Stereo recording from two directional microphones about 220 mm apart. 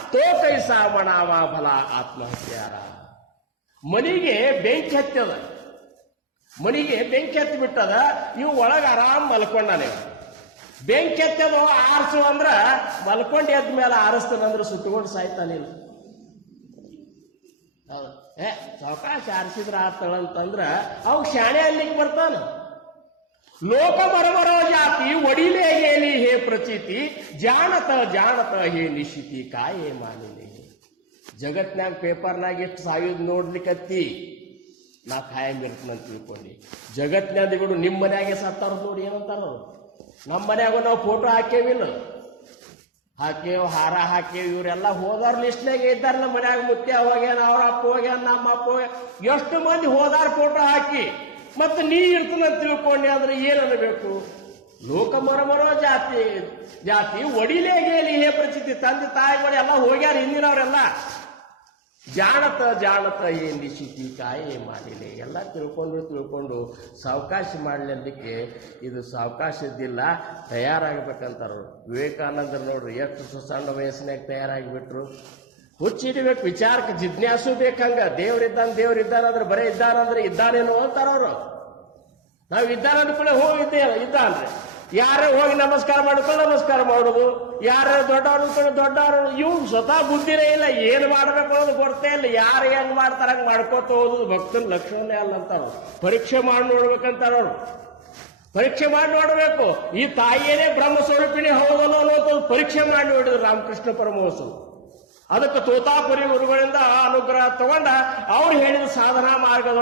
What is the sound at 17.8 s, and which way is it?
A man's voice, 40° left (ahead or behind).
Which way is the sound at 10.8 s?
40° left (ahead or behind).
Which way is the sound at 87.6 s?
40° left (ahead or behind).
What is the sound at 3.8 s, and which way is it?
A man's voice, 40° left (ahead or behind).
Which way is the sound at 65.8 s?
45° left (ahead or behind).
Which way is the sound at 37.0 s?
40° left (ahead or behind).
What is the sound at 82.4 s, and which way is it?
A man's voice, 45° left (ahead or behind).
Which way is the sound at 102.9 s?
45° left (ahead or behind).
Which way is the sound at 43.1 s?
40° left (ahead or behind).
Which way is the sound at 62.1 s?
45° left (ahead or behind).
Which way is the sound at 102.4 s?
30° left (ahead or behind).